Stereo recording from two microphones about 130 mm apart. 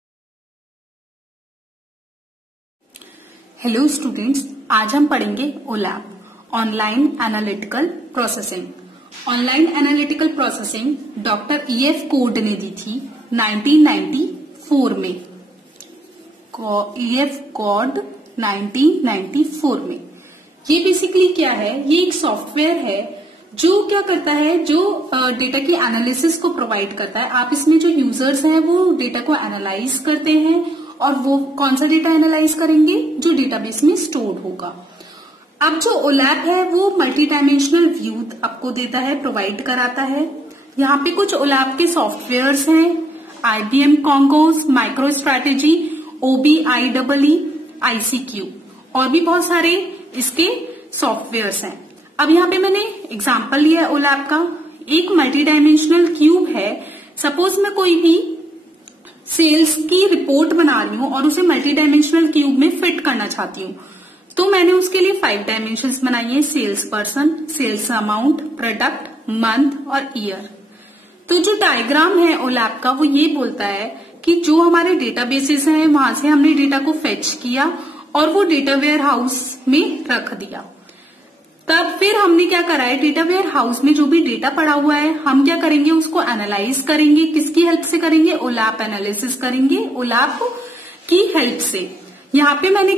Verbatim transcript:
Hello students, आज हम पढ़ेंगे ओलैप online analytical processing. Online analytical processing doctor E F code ने दी थी नाइनटीन नाइंटी फोर में। E F code nineteen ninety four में। ये बेसिकली क्या है, ये एक सॉफ्टवेयर है जो क्या करता है, जो डेटा की एनालिसिस को प्रोवाइड करता है। आप इसमें जो यूजर्स हैं वो डेटा को एनालाइज करते हैं और वो कौन सा डेटा एनालाइज करेंगे, जो डेटाबेस में स्टोर होगा। अब जो ओलैप है वो मल्टी डायमेंशनल व्यू आपको देता है, प्रोवाइड कराता है। यहाँ पे कुछ ओलैप के सॉफ्टवेयर्स हैं, IBM कॉन्गोस, micro strategy, OB I double E, ICQ और भी बहुत सारे इसके सॉफ्टवेयर्स हैं। अब यहाँ पे मैंने एग्जांपल लिया है ओलैप का। एक मल्टी डायमेंशनल क्यूब है। सपोज मैं कोई भी सेल्स की रिपोर्ट बना रही हूं और उसे मल्टी डायमेंशनल क्यूब में फिट करना चाहती हूं, तो मैंने उसके लिए फाइव डायमेंशंस बनाई है, sales person, sales amount, product, month और ईयर। तो जो डायग्राम है ओलैप का वो ये बोलता है कि जो हमारे डेटाबेसेस हैं वहां से हमने डेटा को फेच किया और वो डेटा वेयर हाउस में रख दिया। तब फिर हमने क्या करा है, डेटा वेयर हाउस में जो भी डेटा पड़ा हुआ है हम क्या करेंगे, उसको एनालाइज करेंगे। किसकी हेल्प से करेंगे, ओलैप एनालिसिस करेंगे, ओलैप की हेल्प से। यहाँ पे मैंने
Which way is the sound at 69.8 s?
10° right (ahead or behind).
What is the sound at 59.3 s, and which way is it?
A woman's voice, 15° right (ahead or behind).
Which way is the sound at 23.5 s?
50° right (ahead or behind).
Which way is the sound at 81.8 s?
10° right (ahead or behind).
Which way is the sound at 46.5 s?
15° right (ahead or behind).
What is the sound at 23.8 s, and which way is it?
A woman's voice, 40° right (ahead or behind).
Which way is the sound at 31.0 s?
25° right (ahead or behind).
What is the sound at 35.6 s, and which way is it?
A woman's voice, 20° right (ahead or behind).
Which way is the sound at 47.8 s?
15° right (ahead or behind).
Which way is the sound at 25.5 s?
25° right (ahead or behind).